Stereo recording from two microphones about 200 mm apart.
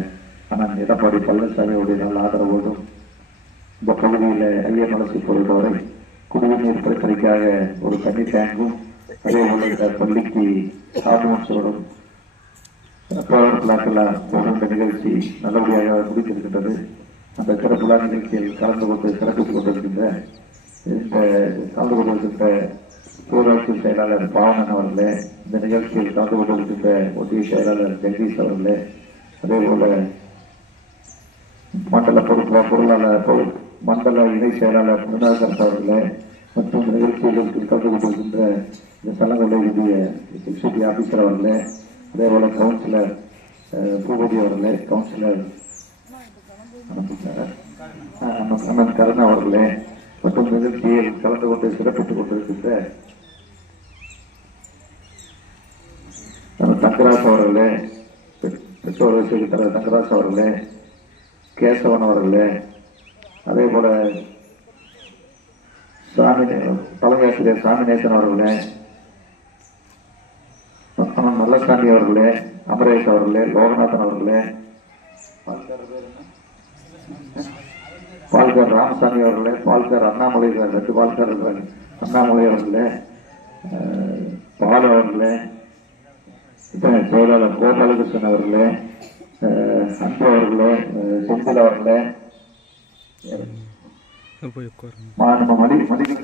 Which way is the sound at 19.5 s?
55° right (ahead or behind).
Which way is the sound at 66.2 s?
55° right (ahead or behind).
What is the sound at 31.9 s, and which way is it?
A man's voice, 50° right (ahead or behind).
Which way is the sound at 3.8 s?
50° right (ahead or behind).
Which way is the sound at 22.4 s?
60° right (ahead or behind).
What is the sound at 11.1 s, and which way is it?
A man's voice, 45° right (ahead or behind).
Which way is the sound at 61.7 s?
40° right (ahead or behind).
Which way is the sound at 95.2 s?
55° right (ahead or behind).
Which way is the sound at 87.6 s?
55° right (ahead or behind).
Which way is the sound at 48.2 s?
45° right (ahead or behind).